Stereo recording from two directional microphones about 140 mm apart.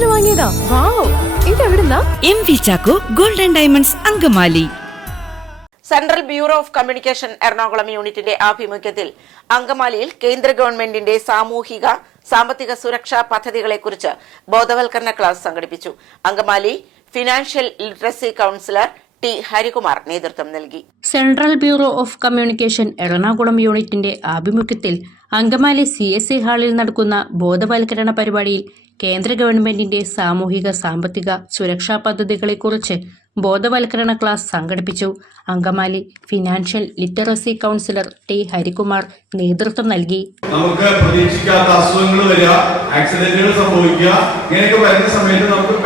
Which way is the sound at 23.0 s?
30° right (ahead or behind).